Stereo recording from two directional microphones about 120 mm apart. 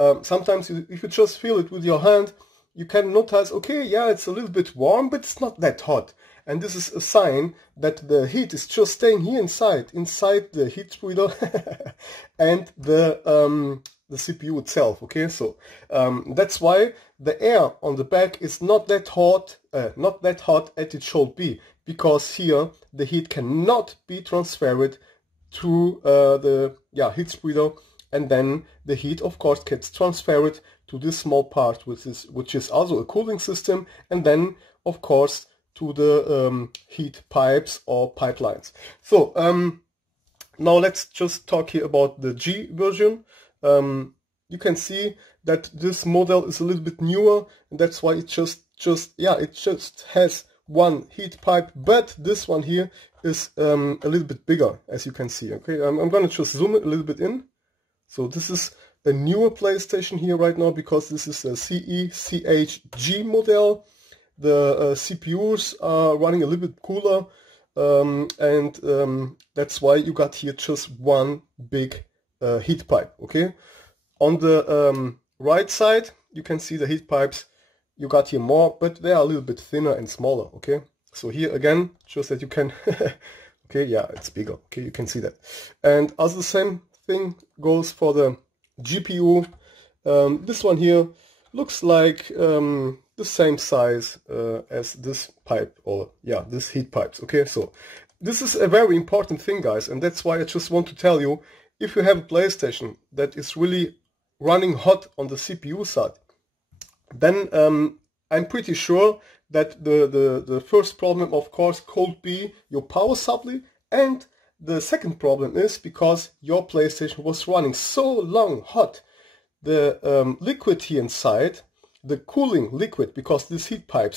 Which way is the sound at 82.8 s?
15° right (ahead or behind).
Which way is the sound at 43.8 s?
15° right (ahead or behind).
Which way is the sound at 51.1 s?
30° right (ahead or behind).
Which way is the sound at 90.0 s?
50° right (ahead or behind).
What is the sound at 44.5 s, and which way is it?
Speech, 35° right (ahead or behind).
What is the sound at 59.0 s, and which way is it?
Speech, 30° right (ahead or behind).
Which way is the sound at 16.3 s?
30° left (ahead or behind).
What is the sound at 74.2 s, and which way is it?
Speech, 15° right (ahead or behind).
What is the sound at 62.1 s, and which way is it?
Speech, 35° right (ahead or behind).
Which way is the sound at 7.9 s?
35° left (ahead or behind).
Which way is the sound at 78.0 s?
45° left (ahead or behind).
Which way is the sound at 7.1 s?
20° left (ahead or behind).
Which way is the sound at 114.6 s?
50° left (ahead or behind).